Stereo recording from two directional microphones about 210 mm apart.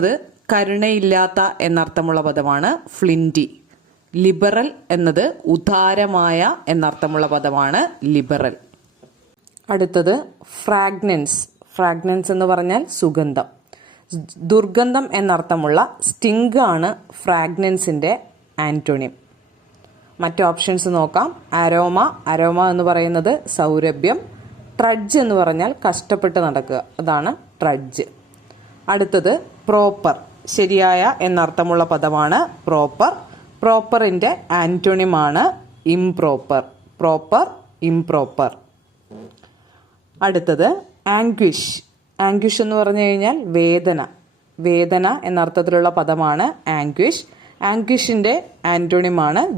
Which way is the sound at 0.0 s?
40° right (ahead or behind).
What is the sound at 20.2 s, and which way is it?
Speech, 20° right (ahead or behind).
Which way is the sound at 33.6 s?
15° right (ahead or behind).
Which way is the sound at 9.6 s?
20° right (ahead or behind).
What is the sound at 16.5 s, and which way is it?
Speech, 20° right (ahead or behind).